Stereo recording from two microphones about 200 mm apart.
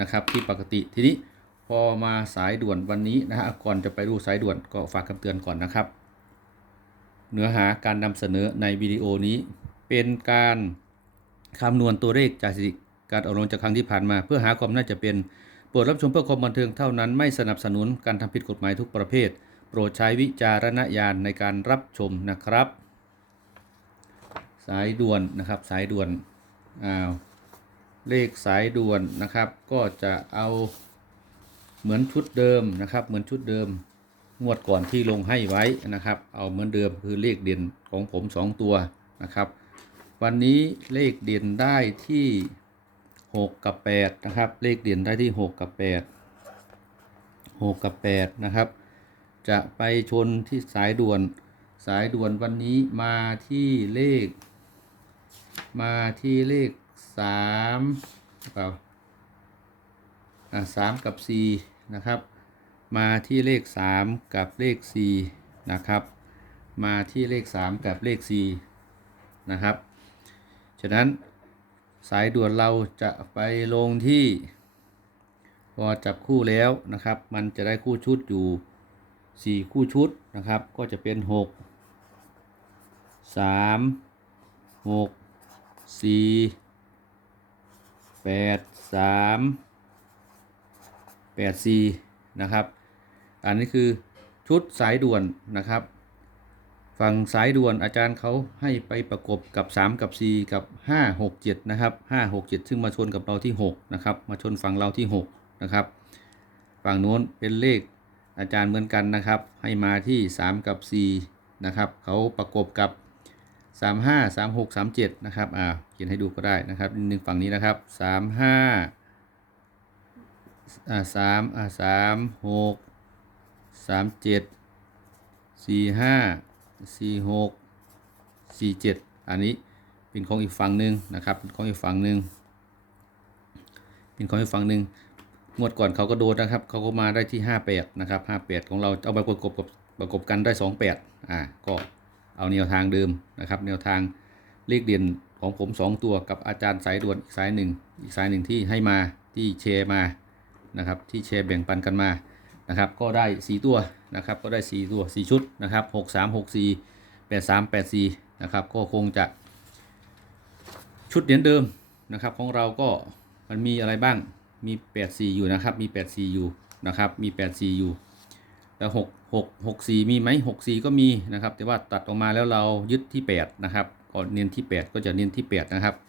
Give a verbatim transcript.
นะครับที่ปกติทีนี้พอมาสายด่วนวันนี้นะฮะก่อนจะไปดูสายด่วนก็ฝากคำเตือนก่อนนะครับเนื้อหาการนำเสนอในวิดีโอนี้เป็นการคำนวณตัวเลขจากสถิติการออกรางวัลจากครั้งที่ผ่านมาเพื่อหาความน่าจะเป็นโปรดรับชมเพื่อความบันเทิงเท่านั้นไม่สนับสนุนการทำผิดกฎหมายทุกประเภทโปรดใช้วิจารณญาณในการรับชมนะครับสายด่วนนะครับสายด่วนอ้าวเลขสายด่วนนะครับก็จะเอาเหมือนชุดเดิมนะครับเหมือนชุดเดิมงวดก่อนที่ลงให้ไว้นะครับเอาเหมือนเดิมคือเลขเด่นของผมสองตัวนะครับวันนี้เลขเด่นได้ที่หกกับแปดนะครับเลขเด่นได้ที่หกกับแปด หกกับแปดนะครับจะไปชนที่สายด่วนสายด่วนวันนี้มาที่เลขมาที่เลขสามเปล่าอ่าสามกับสี่นะครับมาที่เลขสามกับเลขสี่นะครับมาที่เลขสามกับเลขสี่นะครับฉะนั้นสายด่วนเราจะไปลงที่พอจับคู่แล้วนะครับมันจะได้คู่ชุดอยู่สี่คู่ชุดนะครับก็จะเป็นหก สาม หก สี่ แปด สาม แปด สี่นะครับอันนี้คือชุดสายด่วนนะครับฝั่งสายด่วนอาจารย์เขาให้ไปประกบกับสามกับสี่กับห้า หก เจ็ดนะครับห้า หก เจ็ดซึ่งมาชนกับเราที่หกนะครับมาชนฝั่งเราที่หกนะครับฝั่งโน้นเป็นเลขอาจารย์เหมือนกันนะครับให้มาที่สามกับสี่นะครับเขาประกบกับสาม ห้า สาม หก สาม เจ็ดนะครับอ่าเขียนให้ดูก็ได้นะครับหนึ่งฝั่งนี้นะครับสาม ห้าอ่าสามอ่าสาม หก สาม เจ็ด สี่ ห้า สี่ หก สี่ เจ็ดอันนี้เป็นของอีกฝั่งหนึ่งนะครับเป็นของอีกฝั่งหนึ่งเป็นของอีกฝั่งหนึ่งงวดก่อนเขาก็โดนนะครับเขาก็มาได้ที่ห้าแปดนะครับห้าแปดของเราเอาไปประกบกับประกบกันได้สองแปดอ่าก็เอาแนวทางเดิมนะครับแนวทางเลขเด่นของผมสองตัวกับอาจารย์สายด่วนอีกสายหนึ่งอีกสายหนึ่งที่ให้มาที่แชร์มานะครับที่แชร์แบ่งปันกันมานะครับก็ได้สี่ตัวนะครับก็ได้สี่ตัวสี่ชุดนะครับหก สาม หก สี่ แปด สาม แปด สี่นะครับก็คงจะชุดเหมือนเดิมนะครับของเราก็มันมีอะไรบ้างมีแปด สี่อยู่นะครับมีแปด สี่อยู่นะครับมีแปด สี่อยู่แล้วหก หก หก สี่มีไหมหก สี่ก็มีนะครับแต่ว่าตัดออกมาแล้วเรายึดที่แปดนะครับก็เน้นที่แปดก็จะเน้นที่แปดนะครับ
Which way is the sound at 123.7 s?
55° right (ahead or behind).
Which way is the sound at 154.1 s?
60° right (ahead or behind).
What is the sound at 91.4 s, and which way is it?
Speech, 45° right (ahead or behind).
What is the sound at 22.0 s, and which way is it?
Speech, 45° right (ahead or behind).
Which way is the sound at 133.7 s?
60° right (ahead or behind).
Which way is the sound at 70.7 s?
60° right (ahead or behind).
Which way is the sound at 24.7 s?
55° right (ahead or behind).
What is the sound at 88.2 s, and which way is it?
Speech, 40° right (ahead or behind).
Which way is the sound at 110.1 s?
55° right (ahead or behind).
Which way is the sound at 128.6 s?
55° right (ahead or behind).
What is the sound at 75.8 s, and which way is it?
Speech, 60° right (ahead or behind).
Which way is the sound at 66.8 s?
55° right (ahead or behind).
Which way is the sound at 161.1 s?
60° right (ahead or behind).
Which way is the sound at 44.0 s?
45° right (ahead or behind).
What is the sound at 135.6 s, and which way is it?
Speech, 55° right (ahead or behind).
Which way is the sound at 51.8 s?
65° right (ahead or behind).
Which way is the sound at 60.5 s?
60° right (ahead or behind).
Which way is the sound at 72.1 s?
60° right (ahead or behind).